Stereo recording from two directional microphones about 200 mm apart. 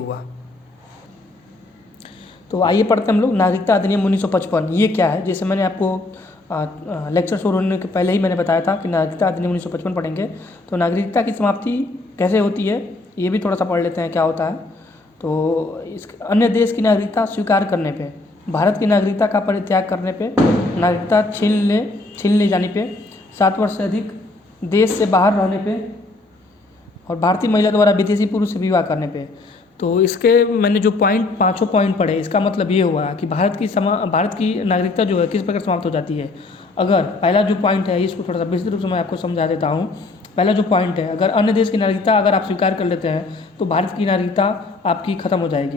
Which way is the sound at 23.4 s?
10° left (ahead or behind).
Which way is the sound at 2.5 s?
20° left (ahead or behind).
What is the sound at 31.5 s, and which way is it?
Speech, 30° left (ahead or behind).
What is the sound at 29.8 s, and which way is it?
A man's voice, 40° left (ahead or behind).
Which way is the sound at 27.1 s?
15° left (ahead or behind).